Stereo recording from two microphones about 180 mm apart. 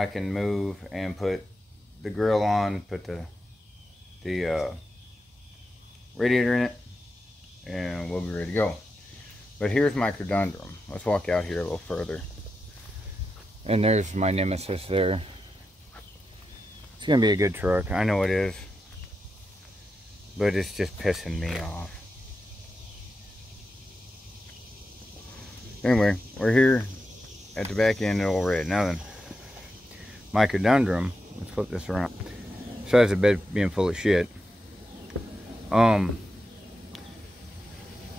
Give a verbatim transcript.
I can move and put the grill on, put the the uh, radiator in it, and we'll be ready to go. But here's my conundrum. Let's walk out here a little further. And there's my Nemesis there. It's gonna be a good truck, I know it is, but it's just pissing me off. Anyway, we're here at the back end of Old Red. Now then, my conundrum, let's flip this around. Besides the bed being full of shit, um,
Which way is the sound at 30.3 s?
Centre (ahead or behind).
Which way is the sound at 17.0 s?
25° right (ahead or behind).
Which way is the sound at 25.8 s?
5° left (ahead or behind).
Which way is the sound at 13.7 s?
35° right (ahead or behind).